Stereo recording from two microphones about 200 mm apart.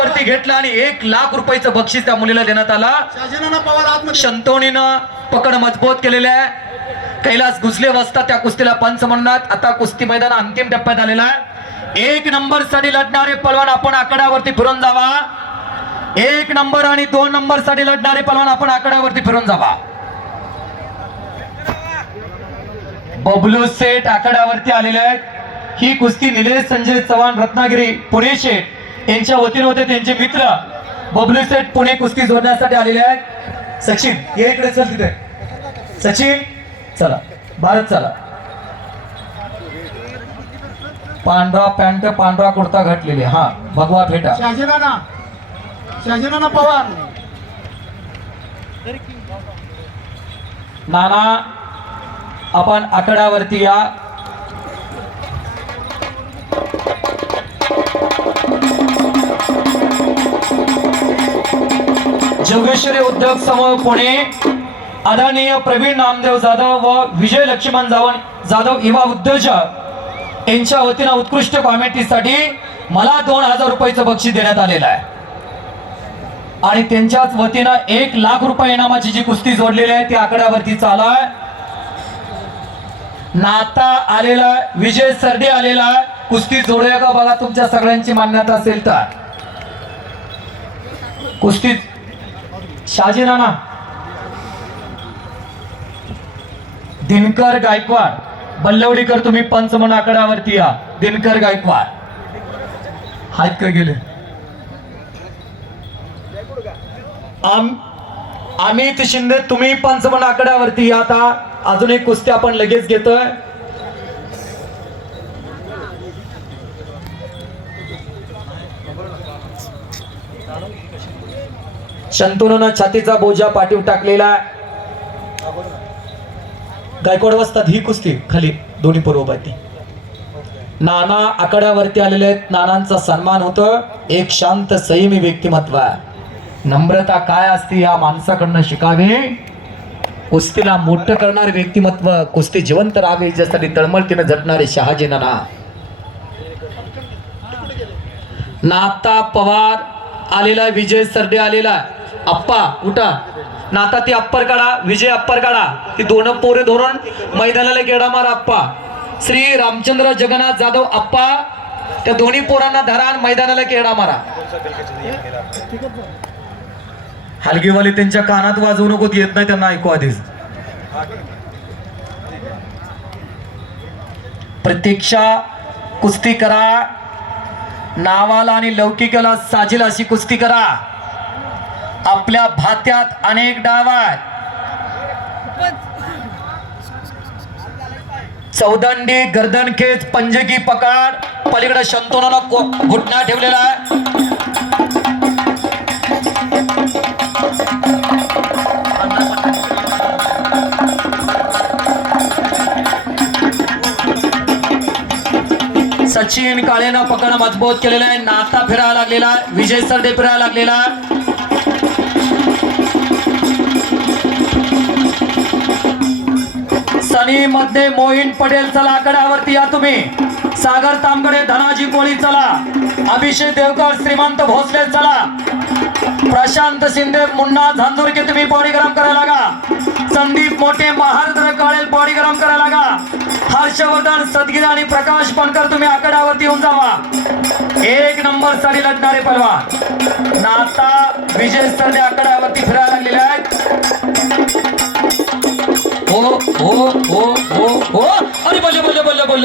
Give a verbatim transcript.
वरती घेतला आणि एक लाख रुपयाचं बक्षीस त्या मुलीला देण्यात आला। शंतवणीनं पकड मजबूत केलेले आहे। कैलास गुजले वाजता त्या कुस्तीला पंच म्हणतात। आता कुस्ती मैदान अंतिम टप्प्यात आलेला आहे। एक नंबर साठी लढणारे पलवान आपण आकड्यावरती फिरून जावा। एक नंबर आणि दोन नंबर साठी लढणारे पलवान आपण आकड्यावरती फिरून जावा। बबलू सेठ आकड्यावरती आलेले आहेत। ही कुस्ती निलेश संजय चव्हाण रत्नागिरी पुणे शेठ यांच्या वतीने होते। त्यांचे मित्र बबलू सेठ पुणे कुस्ती जोडण्यासाठी आलेले आहेत। सचिन ये इकडे चल, तिथे सचिन चला, भारत चला। पांढरा पॅन्ट पांढरा कुर्ता घातलेले, हा भगवा फेटा शाहजीनाना शाहजीनाना पवार नाना आपण आकड्यावरती या। जोगेश्वरी उद्योग समूह पुणे आदरणीय प्रवीण नामदेव जाधव व विजय लक्ष्मण जाधव युवा उद्योजक यांच्या वतीने उत्कृष्ट कॉमेंट्रीसाठी मला दोन हजार रुपयाचं बक्षीस देण्यात आलेलं आहे आणि त्यांच्याच वतीने एक लाख रुपये इनामाची जी कुस्ती जोडलेली आहे ती आकड्यावरती चालू आहे। नाता आलेला विजय सरडे आलेला कुस्ती जोडूया का बघा, तुमच्या सगळ्यांची मान्यता असेल तर कुस्ती। शाजी नाना दिनकर गायकवाड बल्लवडीकर तुम्ही पंच म्हणून आकड्यावरती या। दिनकर गायकवाड हात का गेले। आम अमित शिंदे तुम्ही पंच म्हणून आकड्यावरती या। आता अजून एक कुस्ती आपण लगेच घेतोय। शंतनूनं छातीचा बोजा पाठीवर टाकलेला। गायकवाड वाजतात ही कुस्ती खाली दोन्ही पूर्वपाती। नाना आकड्यावरती आलेले आहेत। नानांचा सन्मान होतो। एक शांत संयमी व्यक्तिमत्व आहे। नम्रता काय असते या माणसाकडनं शिकावे। कुस्तीला मोठं करणारे व्यक्तिमत्व, कुस्ती जिवंत राहावे याच्यासाठी तळमळतीने झटणारे शहाजी नाना। नाता पवार आलेला, विजय सरडे आलेला। अप्पा उठा, नाता ती अप्पर काढा, विजय अप्पर काढा, ती दोन पोरे धरून मैदानाला गेडा मार। अप्पा श्री रामचंद्र जगन्नाथ जाधव अप्पा त्या दोन्ही पोरांना धरा मैदानाला गेडा मारा। हलगीवाले त्यांच्या कानात वाजवू नको, येत नाही त्यांना ऐकू आधीच। प्रतीक्षा कुस्ती करा, नावाला आणि लौकिकाला साजेल अशी कुस्ती करा। आपल्या भात्यात अनेक डाव आहेत। चौदंडी गर्दनखेच पंजगी पकड, पलीकडे शंतनूनं घुटना ठेवलेला आहे। सचिन काळेनं पकड मजबूत केलेला आहे। नाता फिरायला लागलेला, विजय सरडे फिरायला लागलेला। सनी मध्ये मोहीन पटेल चला आकड्यावरती या तुम्ही। सागर तांबडे धनाजी कोळी चला। अभिषेक देवकर श्रीमंत भोसले चला। प्रशांत शिंदे मुन्ना झांजुरके तुम्ही बॉडी गरम करायला लागा। संदीप मोठे महारद्र काळेल बॉडी गरम करायला लागा। हर्षवर्धन सदगिरी आणि प्रकाश पणकर तुम्ही आकड्यावरती येऊन जावा। एक नंबर साठी लढणारे पलवान नाता विजय सरडे आकड्यावरती फिरायला लागलेले आहेत। हो हो हो हो हो अरे बल्ले बल्ले बल्ले बल्ले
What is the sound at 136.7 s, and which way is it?
A man's voice, 35° right (ahead or behind).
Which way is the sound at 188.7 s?
70° left (ahead or behind).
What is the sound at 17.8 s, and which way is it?
Speech, 35° left (ahead or behind).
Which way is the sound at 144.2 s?
20° left (ahead or behind).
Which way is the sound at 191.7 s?
40° left (ahead or behind).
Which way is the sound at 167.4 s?
75° left (ahead or behind).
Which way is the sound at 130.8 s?
35° right (ahead or behind).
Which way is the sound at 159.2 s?
40° left (ahead or behind).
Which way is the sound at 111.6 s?
25° left (ahead or behind).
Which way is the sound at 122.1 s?
10° right (ahead or behind).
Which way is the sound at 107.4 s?
40° right (ahead or behind).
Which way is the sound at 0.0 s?
65° left (ahead or behind).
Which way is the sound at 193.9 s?
25° right (ahead or behind).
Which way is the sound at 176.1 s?
65° left (ahead or behind).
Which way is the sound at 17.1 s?
15° right (ahead or behind).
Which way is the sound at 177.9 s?
65° left (ahead or behind).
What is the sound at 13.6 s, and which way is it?
A man's voice, 5° right (ahead or behind).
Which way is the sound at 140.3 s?
30° right (ahead or behind).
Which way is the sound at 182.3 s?
70° left (ahead or behind).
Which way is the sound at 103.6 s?
60° right (ahead or behind).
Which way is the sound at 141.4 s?
45° right (ahead or behind).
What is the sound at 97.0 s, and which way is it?
A man's voice, 55° right (ahead or behind).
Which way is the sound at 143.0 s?
25° right (ahead or behind).